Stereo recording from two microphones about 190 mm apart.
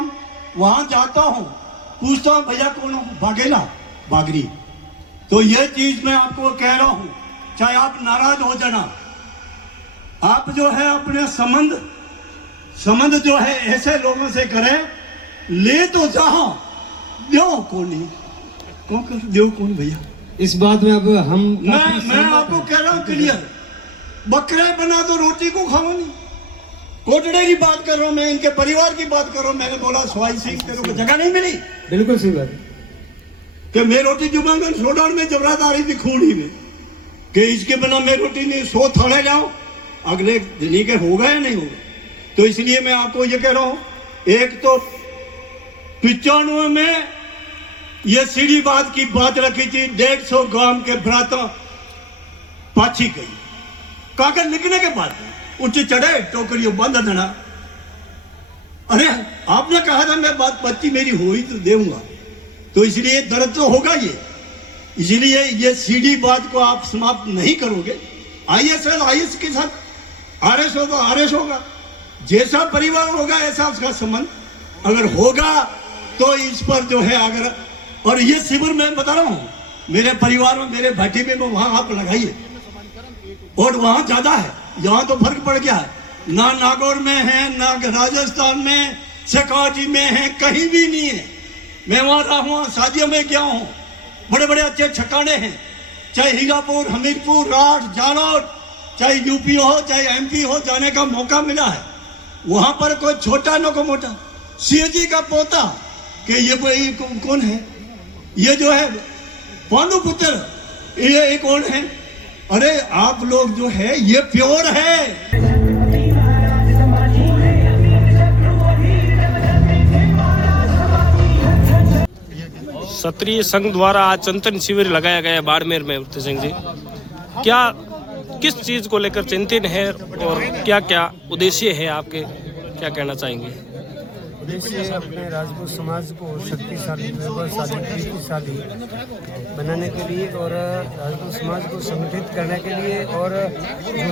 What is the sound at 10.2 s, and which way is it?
A man's voice, 50° right (ahead or behind).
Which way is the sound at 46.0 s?
35° right (ahead or behind).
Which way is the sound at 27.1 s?
40° right (ahead or behind).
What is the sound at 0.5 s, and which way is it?
A man's voice, 50° right (ahead or behind).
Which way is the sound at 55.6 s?
35° right (ahead or behind).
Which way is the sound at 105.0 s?
45° right (ahead or behind).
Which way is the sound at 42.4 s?
45° right (ahead or behind).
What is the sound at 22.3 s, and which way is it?
Music, 50° right (ahead or behind).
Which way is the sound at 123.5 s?
Centre (ahead or behind).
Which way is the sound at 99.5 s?
40° right (ahead or behind).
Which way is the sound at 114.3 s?
40° right (ahead or behind).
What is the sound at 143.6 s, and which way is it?
Speech, 55° left (ahead or behind).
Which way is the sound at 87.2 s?
40° right (ahead or behind).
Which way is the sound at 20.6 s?
55° right (ahead or behind).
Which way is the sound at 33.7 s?
50° right (ahead or behind).